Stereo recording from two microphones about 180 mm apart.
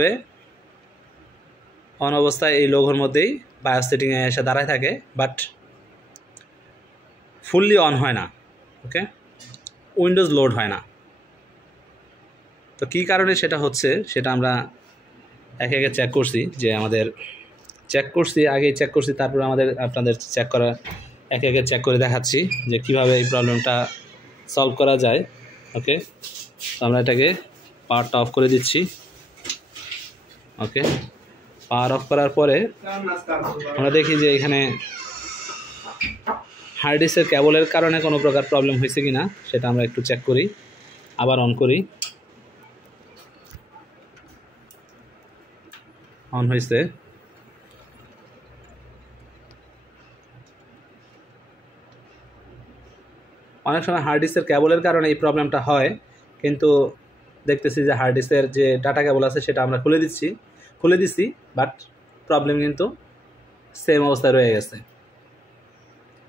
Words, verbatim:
On অবস্থায় এই লোগোর মধ্যেই বায়োস সেটিংয়ে এসে দাঁড়ায় থাকে, বাট ফুললি অন হয় না। ওকে, উইন্ডোজ লোড হয় না। তো কী কারণে সেটা হচ্ছে সেটা আমরা একে একে চেক করছি, যে আমাদের চেক করছি আগেই চেক করছি, তারপরে আমাদের আপনাদের চেক করা একে একে চেক করে দেখাচ্ছি যে কীভাবে এই প্রবলেমটা সলভ করা যায়। ওকে, তো আমরা এটাকে পাওয়ারটা অফ করে দিচ্ছি। ওকে, পাওয়ার অফ করার পরে আমরা দেখি যে এখানে হার্ড ডিস্কের কেবলের কারণে কোনো প্রকার প্রবলেম হয়েছে কি না সেটা আমরা একটু চেক করি। আবার অন করি, অন হয়েছে। অনেক সময় হার্ড ডিস্কের কেবলের কারণে এই প্রবলেমটা হয়, কিন্তু দেখতেছি যে হার্ড ডিস্কের যে ডাটা কেবল আছে সেটা আমরা খুলে দিচ্ছি খুলে দিচ্ছি বাট প্রবলেম কিন্তু সেম অবস্থায় রয়ে গেছে।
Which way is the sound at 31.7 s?
10° left (ahead or behind).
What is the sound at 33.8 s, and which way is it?
A man's voice, 15° left (ahead or behind).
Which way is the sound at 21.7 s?
15° left (ahead or behind).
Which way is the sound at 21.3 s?
40° left (ahead or behind).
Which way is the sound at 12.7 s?
15° left (ahead or behind).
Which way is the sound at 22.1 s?
20° left (ahead or behind).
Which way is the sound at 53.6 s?
10° left (ahead or behind).